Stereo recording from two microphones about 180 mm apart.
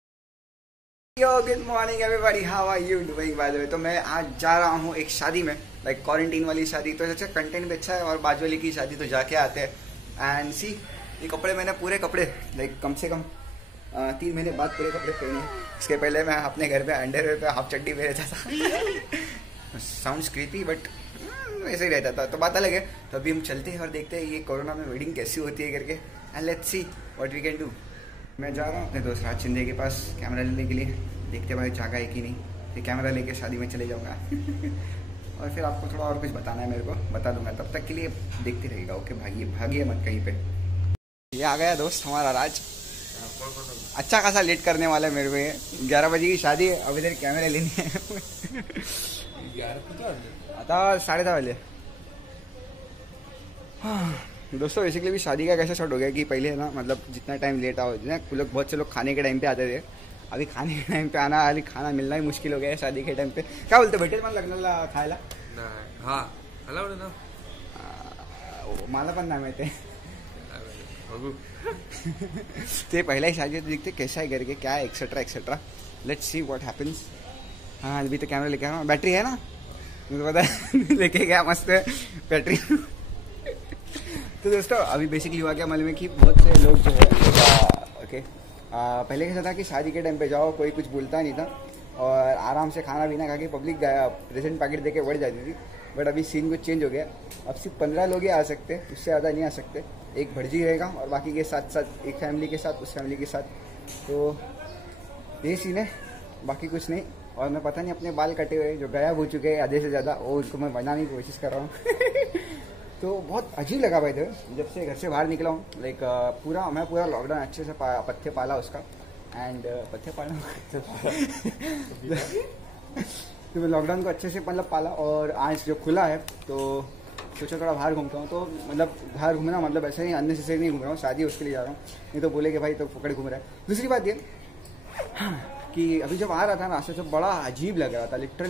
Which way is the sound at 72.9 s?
5° left (ahead or behind).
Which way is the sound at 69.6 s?
45° right (ahead or behind).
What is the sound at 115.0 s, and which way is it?
Speech, 5° right (ahead or behind).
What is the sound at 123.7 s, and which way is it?
A man's voice, 5° right (ahead or behind).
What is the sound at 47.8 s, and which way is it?
Speech, centre (ahead or behind).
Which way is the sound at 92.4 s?
Centre (ahead or behind).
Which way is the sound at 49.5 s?
45° left (ahead or behind).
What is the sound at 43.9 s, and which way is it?
Speech, centre (ahead or behind).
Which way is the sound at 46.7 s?
45° right (ahead or behind).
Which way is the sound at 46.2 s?
Centre (ahead or behind).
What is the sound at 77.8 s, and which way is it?
Speech, 10° left (ahead or behind).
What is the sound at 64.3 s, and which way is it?
A man's voice, 50° right (ahead or behind).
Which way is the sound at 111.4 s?
10° right (ahead or behind).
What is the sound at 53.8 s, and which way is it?
Speech, 10° left (ahead or behind).